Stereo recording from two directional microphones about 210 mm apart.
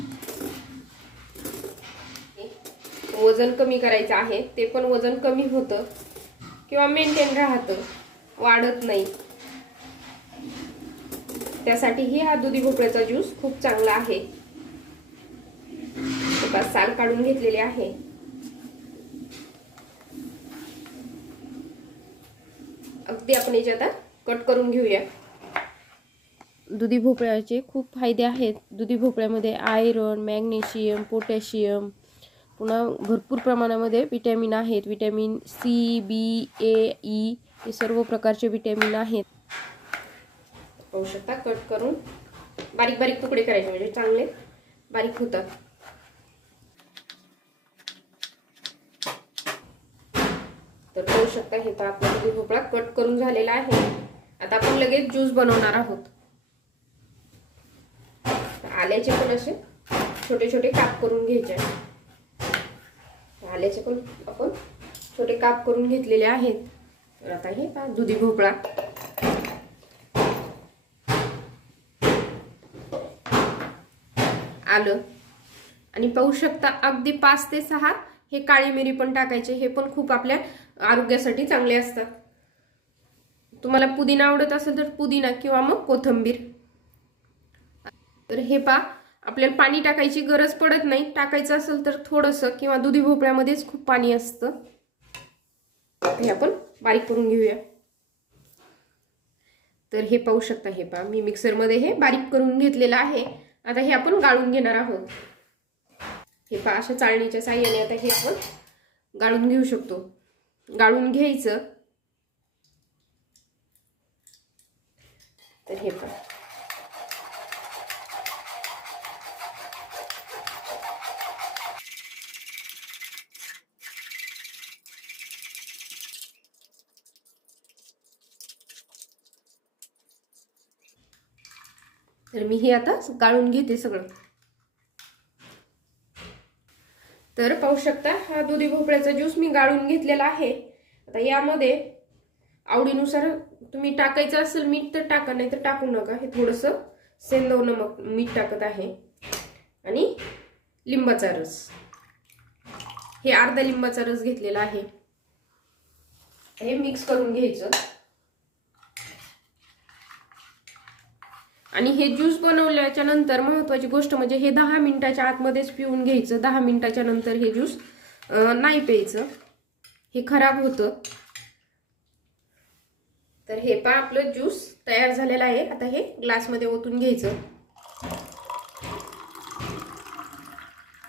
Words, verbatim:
वजन कमी करायचं आहे, ते पण वजन कमी होतं किंवा मेंटेन राहतं, वाढत नाही. त्यासाठीही हा दुधी भोपळ्याचा ज्यूस खूप चांगला आहे. एका साल काढून घेतलेले आहे. अगदी आपण याचे आता कट करून घेऊया. दुधी भोपळ्याचे खूप फायदे आहेत. दुधी भोपळ्यामध्ये आयरन, मॅग्नेशियम, पोटॅशियम, पुन्हा भरपूर प्रमाणामध्ये विटॅमिन आहेत. विटॅमिन सी, बी, ए, ई हे सर्व प्रकारचे विटॅमिन आहेत. पाहू शकता कट करून बारीक बारीक तुकडे करायचे म्हणजे चांगले बारीक होतात. तर पाहू शकता हे तर आपला दुधी भोपळा कट करून झालेला आहे. आता आपण लगेच ज्यूस बनवणार आहोत. आल्याचे पण असे छोटे छोटे काप करून घ्यायचे. आल्याचे पण आपण छोटे काप करून घेतलेले आहेत. तर आता हे पहा दुधी भोपळा आलं आणि पाहू शकता अगदी पाच ते सहा हे काळी मिरी पण टाकायचे. हे पण खूप आपल्या आरोग्यासाठी चांगले असतात. तुम्हाला पुदिना आवडत असेल तर पुदिना किंवा मग कोथिंबीर. तर हे पा आपल्याला पाणी टाकायची गरज पडत नाही. टाकायचं असेल तर थोडंसं किंवा दुधी भोपळ्यामध्येच खूप पाणी असतं. हे आपण बारीक करून घेऊया. तर हे पाहू शकता हे पा मी मिक्सरमध्ये हे बारीक करून घेतलेलं आहे. आता हे आपण गाळून घेणार आहोत. हे पा अशा चाळणीच्या साहाय्याने आता हे आपण गाळून घेऊ शकतो. गाळून घ्यायचं. तर हे पा तर मी हे आता गाळून घेते सगळं. तर पाहू शकता हा दुधी भोपळ्याचा ज्यूस मी गाळून घेतलेला आहे. आता यामध्ये आवडीनुसार तुम्ही टाकायचं असेल मीठ तर टाका, नाही तर टाकू नका. हे थोडंसं सेंदव नमक मीठ टाकत आहे आणि लिंबाचा रस. हे अर्धा लिंबाचा रस घेतलेला आहे. हे मिक्स करून घ्यायचं. आणि हे ज्यूस बनवल्याच्या नंतर महत्त्वाची गोष्ट म्हणजे हे दहा मिनिटाच्या आतमध्येच पिऊन घ्यायचं. दहा मिनिटाच्या नंतर हे ज्यूस नाही प्यायचं, हे खराब होतं. तर हे पा आपलं ज्यूस तयार झालेलं आहे. आता हे ग्लासमध्ये ओतून घ्यायचं.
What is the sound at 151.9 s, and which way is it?
Bathtub, centre (ahead or behind).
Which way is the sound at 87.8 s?
60° right (ahead or behind).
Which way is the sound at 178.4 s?
Centre (ahead or behind).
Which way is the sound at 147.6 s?
45° right (ahead or behind).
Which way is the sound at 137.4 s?
50° right (ahead or behind).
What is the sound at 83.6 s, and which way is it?
A woman's voice, 55° right (ahead or behind).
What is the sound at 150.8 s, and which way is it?
Speech, 45° right (ahead or behind).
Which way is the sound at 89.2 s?
60° right (ahead or behind).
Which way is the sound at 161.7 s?
50° right (ahead or behind).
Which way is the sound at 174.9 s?
55° right (ahead or behind).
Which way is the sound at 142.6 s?
45° right (ahead or behind).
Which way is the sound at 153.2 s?
50° right (ahead or behind).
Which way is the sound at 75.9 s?
55° right (ahead or behind).